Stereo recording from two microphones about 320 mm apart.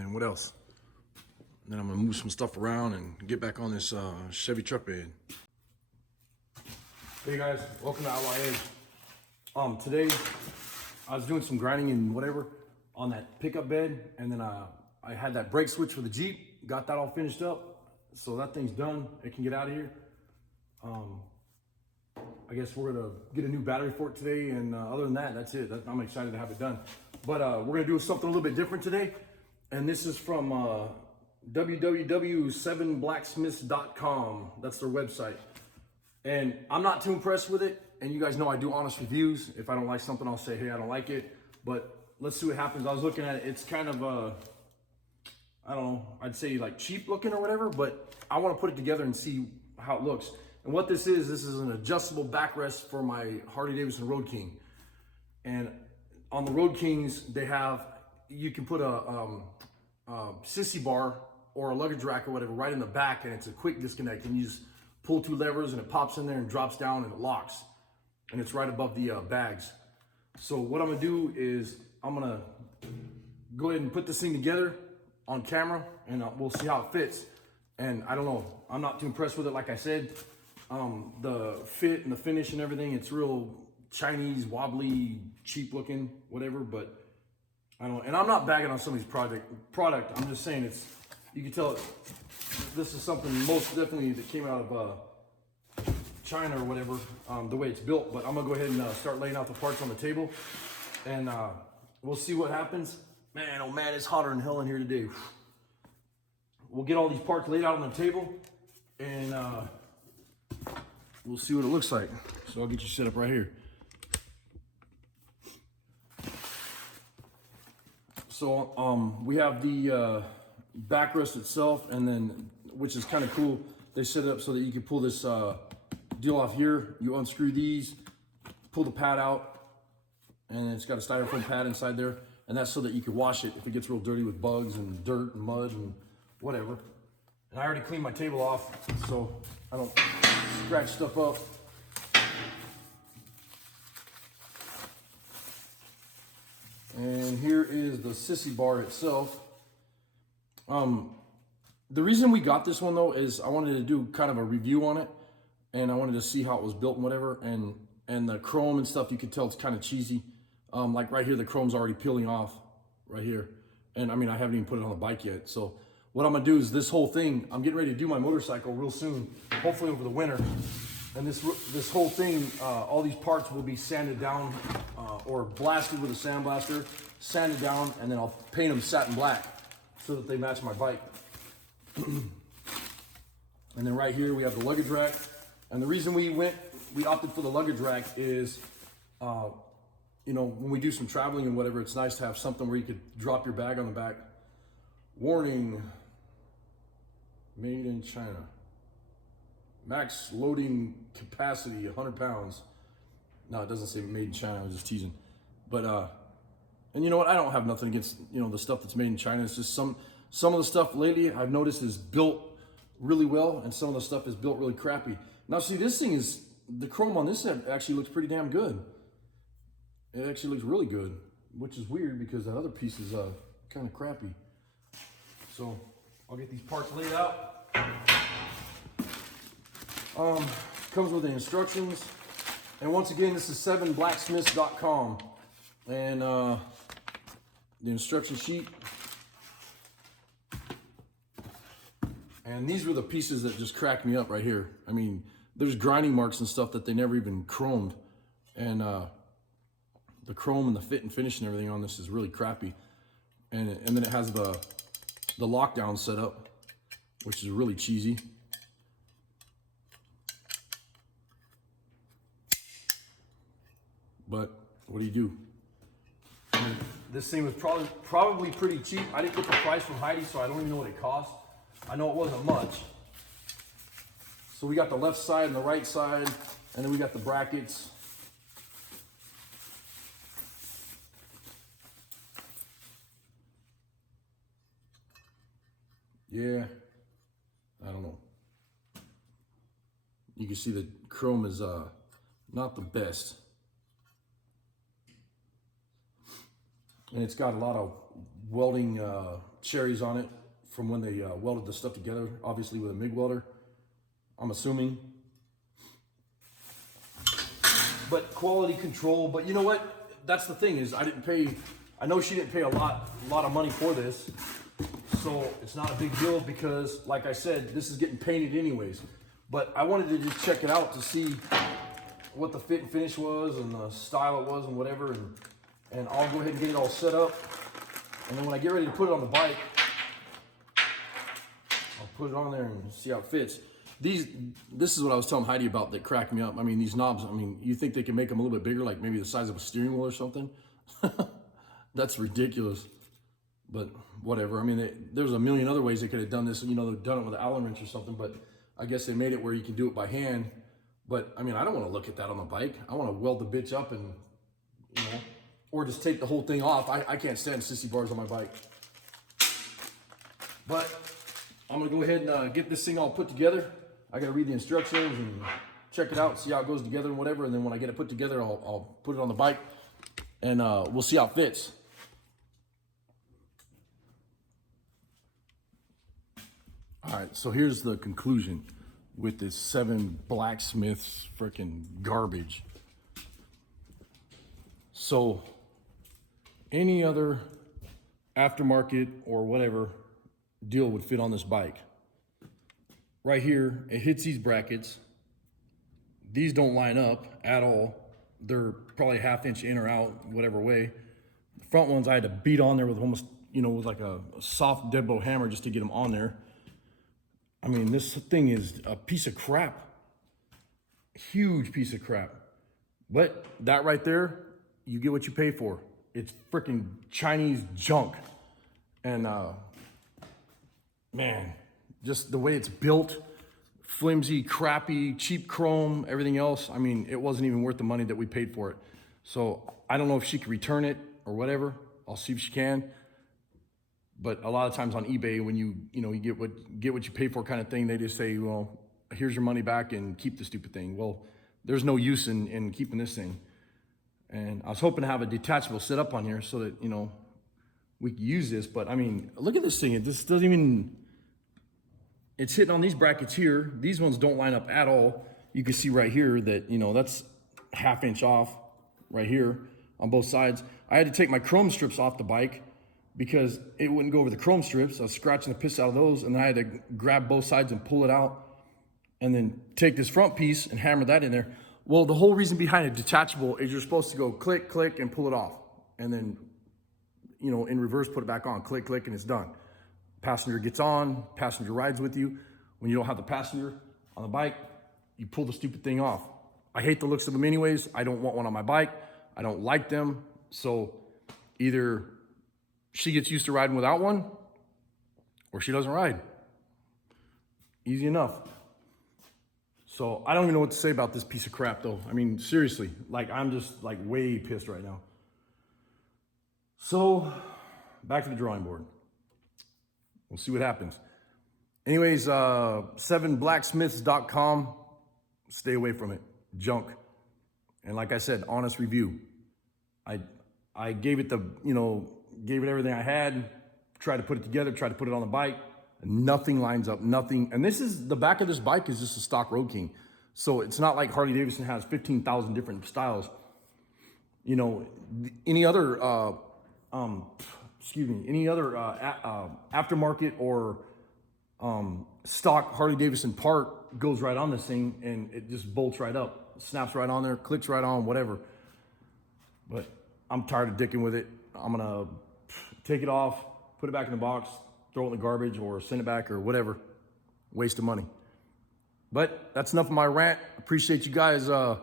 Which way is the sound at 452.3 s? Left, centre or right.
Right.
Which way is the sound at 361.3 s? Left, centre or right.
Centre.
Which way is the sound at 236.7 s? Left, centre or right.
Centre.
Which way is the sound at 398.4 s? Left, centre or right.
Right.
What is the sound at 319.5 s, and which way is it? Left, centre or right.
Speech, centre.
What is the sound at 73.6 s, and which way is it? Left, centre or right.
Speech, centre.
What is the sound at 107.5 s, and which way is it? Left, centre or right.
Speech, centre.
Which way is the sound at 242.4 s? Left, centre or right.
Centre.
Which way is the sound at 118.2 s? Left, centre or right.
Centre.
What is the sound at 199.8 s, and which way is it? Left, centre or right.
A man's voice, centre.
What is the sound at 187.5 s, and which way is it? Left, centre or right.
A man's voice, centre.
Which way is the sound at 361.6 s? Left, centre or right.
Right.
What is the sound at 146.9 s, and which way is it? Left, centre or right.
Speech, centre.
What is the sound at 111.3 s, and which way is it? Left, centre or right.
Speech, centre.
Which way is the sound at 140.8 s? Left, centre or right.
Centre.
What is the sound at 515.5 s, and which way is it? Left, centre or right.
A man's voice, centre.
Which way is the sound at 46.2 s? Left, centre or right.
Centre.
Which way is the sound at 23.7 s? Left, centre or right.
Centre.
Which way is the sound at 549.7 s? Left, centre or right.
Centre.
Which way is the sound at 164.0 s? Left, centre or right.
Centre.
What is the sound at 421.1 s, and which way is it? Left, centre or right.
Speech, centre.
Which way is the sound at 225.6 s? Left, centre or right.
Centre.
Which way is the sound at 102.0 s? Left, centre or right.
Centre.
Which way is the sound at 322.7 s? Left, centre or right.
Centre.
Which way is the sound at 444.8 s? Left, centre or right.
Centre.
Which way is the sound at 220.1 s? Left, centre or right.
Centre.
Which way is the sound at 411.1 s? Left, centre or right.
Right.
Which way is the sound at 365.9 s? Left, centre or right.
Centre.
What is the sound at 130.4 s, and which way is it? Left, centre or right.
Speech, centre.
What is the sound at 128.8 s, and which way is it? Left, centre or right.
Speech, centre.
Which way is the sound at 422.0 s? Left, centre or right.
Centre.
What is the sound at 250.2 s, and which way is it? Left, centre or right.
Speech, centre.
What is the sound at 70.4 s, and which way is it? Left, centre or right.
Speech, centre.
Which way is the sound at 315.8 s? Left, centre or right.
Centre.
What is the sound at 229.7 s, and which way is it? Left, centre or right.
Speech, centre.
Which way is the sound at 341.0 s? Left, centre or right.
Centre.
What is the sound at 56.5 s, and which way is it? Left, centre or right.
A man's voice, centre.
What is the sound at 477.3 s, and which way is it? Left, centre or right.
A man's voice, centre.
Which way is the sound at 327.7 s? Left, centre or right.
Centre.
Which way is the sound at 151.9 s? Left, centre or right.
Centre.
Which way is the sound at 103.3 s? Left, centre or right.
Centre.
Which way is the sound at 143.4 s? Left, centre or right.
Centre.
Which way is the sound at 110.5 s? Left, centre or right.
Centre.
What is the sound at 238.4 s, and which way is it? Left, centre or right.
Speech, centre.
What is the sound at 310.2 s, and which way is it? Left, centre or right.
Speech, centre.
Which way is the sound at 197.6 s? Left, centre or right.
Centre.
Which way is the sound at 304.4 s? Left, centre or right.
Centre.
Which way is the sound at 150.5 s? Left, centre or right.
Centre.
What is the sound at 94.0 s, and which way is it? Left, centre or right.
Speech, centre.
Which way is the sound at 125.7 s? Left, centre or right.
Centre.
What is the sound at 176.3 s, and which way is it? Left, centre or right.
A man's voice, centre.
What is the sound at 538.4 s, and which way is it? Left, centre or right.
Speech, centre.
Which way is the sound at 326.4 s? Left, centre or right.
Centre.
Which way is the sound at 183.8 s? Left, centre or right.
Centre.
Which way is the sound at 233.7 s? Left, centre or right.
Centre.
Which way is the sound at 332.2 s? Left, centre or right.
Centre.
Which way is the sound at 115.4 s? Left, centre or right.
Right.